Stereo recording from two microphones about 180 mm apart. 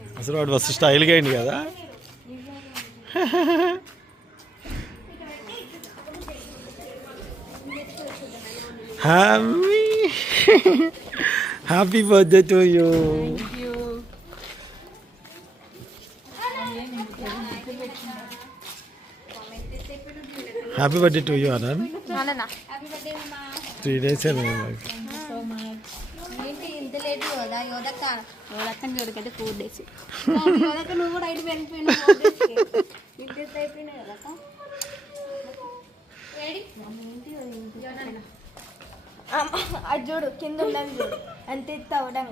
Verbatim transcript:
అసలు వాడు ఫస్ట్ స్టైల్గా అయింది కదా. Happy happy birthday to you. Happy birthday to you అన్నాను. త్రీ డేస్ ఫోర్ డేస్ నువ్వు కూడా ఐడి వెళ్ళిపోయినా అయిపోయినాయి కదా. అది చూడు కింద ఉన్నది చూడు ఎంత ఎత్తావు.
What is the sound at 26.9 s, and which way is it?
Music, 10° left (ahead or behind).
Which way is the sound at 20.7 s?
5° right (ahead or behind).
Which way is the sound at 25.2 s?
10° left (ahead or behind).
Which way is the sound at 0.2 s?
10° left (ahead or behind).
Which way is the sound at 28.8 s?
10° left (ahead or behind).